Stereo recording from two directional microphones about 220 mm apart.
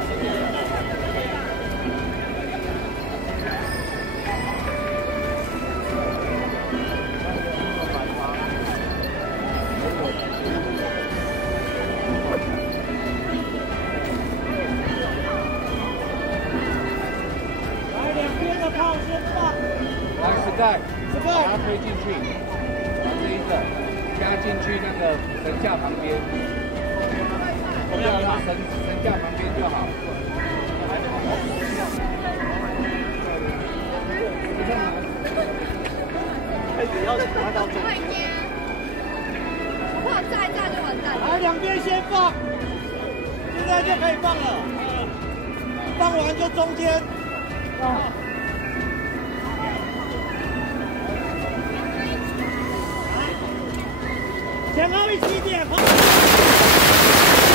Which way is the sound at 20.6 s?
40° right (ahead or behind).